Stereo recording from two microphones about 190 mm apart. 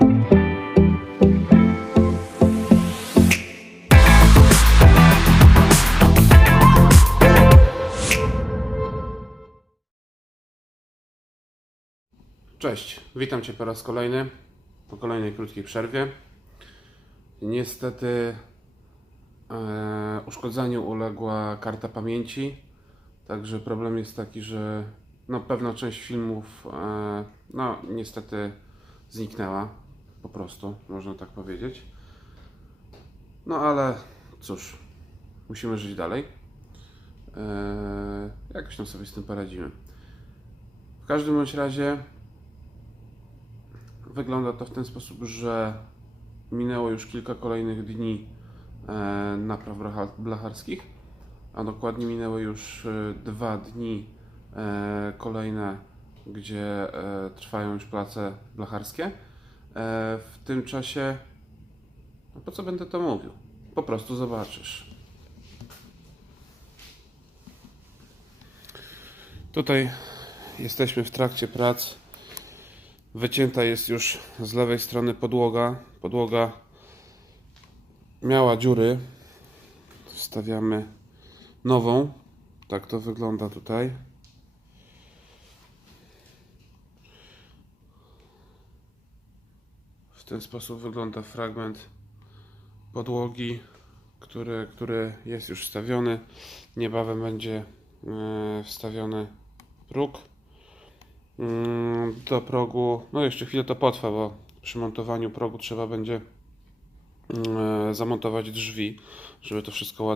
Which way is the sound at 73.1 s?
10° right (ahead or behind).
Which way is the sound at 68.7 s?
15° right (ahead or behind).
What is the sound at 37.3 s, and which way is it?
Speech, 5° right (ahead or behind).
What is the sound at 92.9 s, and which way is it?
Speech, 5° left (ahead or behind).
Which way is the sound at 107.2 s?
Centre (ahead or behind).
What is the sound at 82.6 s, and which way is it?
Speech, 20° right (ahead or behind).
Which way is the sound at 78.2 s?
25° right (ahead or behind).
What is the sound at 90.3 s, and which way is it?
Speech, 5° left (ahead or behind).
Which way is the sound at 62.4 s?
5° right (ahead or behind).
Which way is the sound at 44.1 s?
5° right (ahead or behind).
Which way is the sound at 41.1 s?
5° right (ahead or behind).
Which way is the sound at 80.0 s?
10° right (ahead or behind).